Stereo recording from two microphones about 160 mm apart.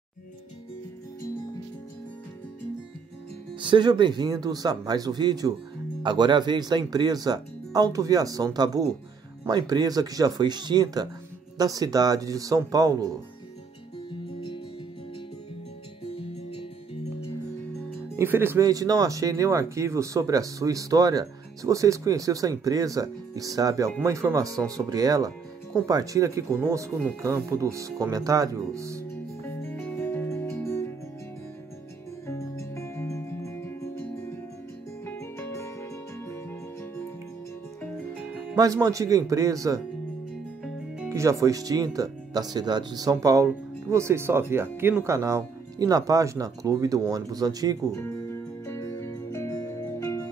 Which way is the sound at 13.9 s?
30° left (ahead or behind).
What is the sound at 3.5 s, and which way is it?
Speech, 30° right (ahead or behind).